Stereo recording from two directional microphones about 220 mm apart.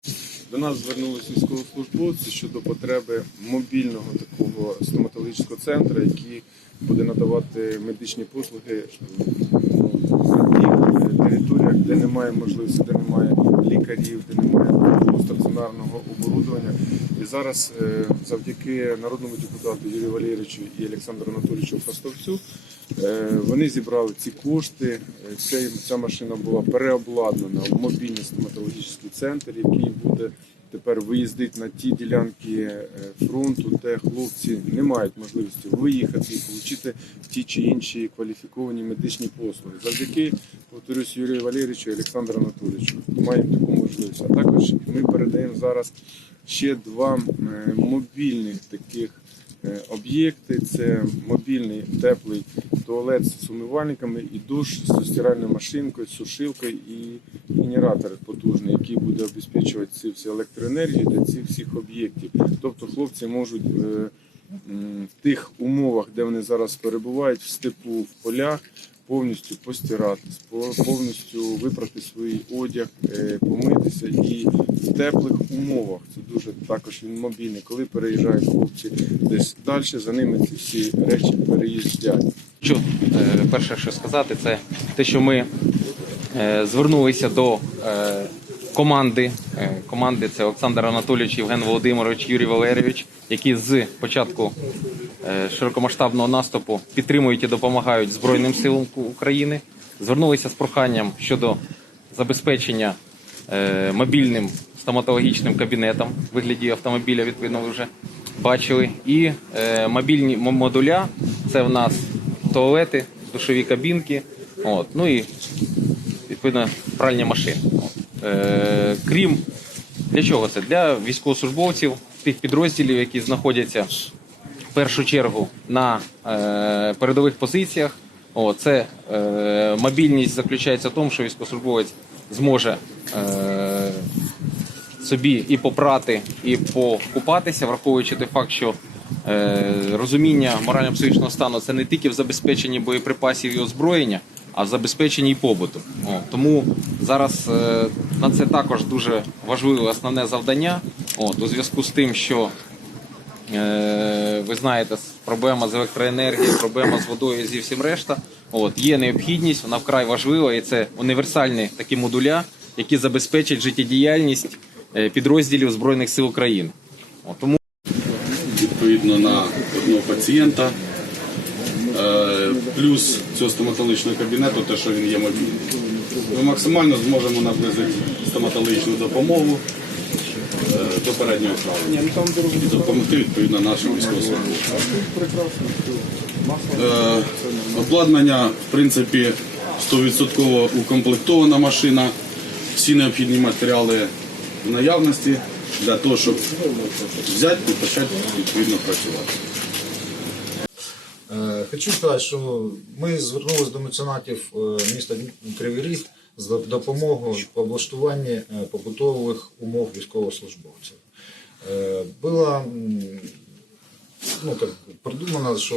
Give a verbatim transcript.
До нас звернулися військовослужбовці щодо потреби мобільного такого стоматологічного центру, який буде надавати медичні послуги в тих територіях, де немає можливості, де немає лікарів, де немає стаціонарного оборудовання. І зараз завдяки народному депутату Юрію Валерійовичу і Олександру Анатолійовичу Фастовцю вони зібрали ці кошти. Ця машина була переобладнана в мобільний стоматологічний центр, який буде тепер виїздити на ті ділянки фронту, де хлопці не мають можливості виїхати і отримати ті чи інші кваліфіковані медичні послуги. Завдяки, повторюсь, Юрію Валерійовичу і Олександру Анатолійовичу маємо таку можливість. А також ми передаємо зараз ще два мобільних таких об'єкти. Це мобільний теплий туалет з умивальниками і душ з стиральною машинкою, сушилкою і генератор потужний, який буде обезпечувати ці всі електроенергії для цих всіх об'єктів. Тобто хлопці можуть в тих умовах, де вони зараз перебувають, в степу, в полях, повністю постиратись, повністю випрати свій одяг, помитися і в теплих умовах. Це дуже також він мобільний. Коли переїжджають хлопці десь далі, за ними ці всі речі переїздять. Що, перше, що сказати, це те, що ми звернулися до команди. Команди це Олександр Анатолійович, Євген Володимирович, Юрій Валерійович, які з початку широкомасштабного наступу підтримують і допомагають Збройним силам України. Звернулися з проханням щодо забезпечення мобільним стоматологічним кабінетом в вигляді автомобіля, відповідно, ви вже бачили. І мобільні модуля, це в нас туалети, душові кабінки, от, ну і відповідно пральні машини. Е, крім, для чого це? Для військовослужбовців, тих підрозділів, які знаходяться в першу чергу на е, передових позиціях. О, це е, мобільність заключається в тому, що військовослужбовець зможе е, собі і попрати, і покупатися, враховуючи той факт, що е, розуміння морально-психічного стану це не тільки в забезпеченні боєприпасів і озброєння, а в забезпеченні і побуту. О, тому зараз е, на це також дуже важливе основне завдання. От, у зв'язку з тим, що е, ви знаєте, проблема з електроенергією, проблема з водою і зі всім решта. От, є необхідність, вона вкрай важлива, і це універсальні такі модуля, які забезпечать життєдіяльність підрозділів Збройних сил України. От, тому... Відповідно на одного пацієнта. Плюс цього стоматологічного кабінету, те, що він є мобільним. Ми максимально зможемо наблизити стоматологічну допомогу до переднього краю і допомогти відповідно нашим військовослужбовцям. Обладнання, в принципі, сто відсотків укомплектована машина, всі необхідні матеріали в наявності для того, щоб взяти і почати відповідно працювати. Хочу сказати, що ми звернулися до меценатів міста Кривий Ріг з допомогою в облаштуванні побутових умов військовослужбовців. Було ну, так, придумано, що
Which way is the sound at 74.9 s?
Centre (ahead or behind).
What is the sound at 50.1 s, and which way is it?
Speech, centre (ahead or behind).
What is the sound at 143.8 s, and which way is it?
Speech, centre (ahead or behind).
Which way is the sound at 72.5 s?
Centre (ahead or behind).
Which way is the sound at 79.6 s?
5° right (ahead or behind).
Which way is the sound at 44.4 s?
Centre (ahead or behind).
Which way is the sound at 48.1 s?
Centre (ahead or behind).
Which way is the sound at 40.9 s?
Centre (ahead or behind).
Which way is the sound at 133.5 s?
Centre (ahead or behind).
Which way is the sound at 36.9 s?
Centre (ahead or behind).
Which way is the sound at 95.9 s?
10° left (ahead or behind).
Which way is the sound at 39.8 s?
45° left (ahead or behind).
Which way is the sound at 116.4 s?
5° left (ahead or behind).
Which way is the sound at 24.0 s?
Centre (ahead or behind).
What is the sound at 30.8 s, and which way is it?
Speech, 5° right (ahead or behind).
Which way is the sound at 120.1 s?
5° left (ahead or behind).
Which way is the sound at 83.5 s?
5° left (ahead or behind).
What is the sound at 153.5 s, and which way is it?
Speech, centre (ahead or behind).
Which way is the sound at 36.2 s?
50° left (ahead or behind).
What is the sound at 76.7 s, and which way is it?
Speech, 5° right (ahead or behind).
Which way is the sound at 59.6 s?
Centre (ahead or behind).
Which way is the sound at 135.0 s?
Centre (ahead or behind).